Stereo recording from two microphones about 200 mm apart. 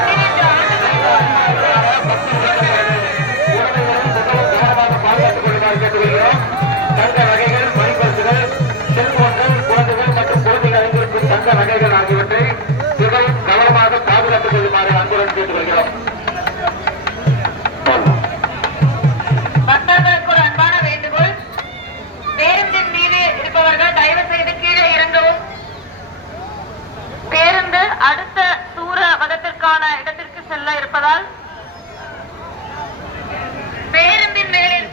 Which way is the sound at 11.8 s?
55° left (ahead or behind).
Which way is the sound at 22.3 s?
30° left (ahead or behind).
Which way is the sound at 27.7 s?
Centre (ahead or behind).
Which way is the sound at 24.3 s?
50° left (ahead or behind).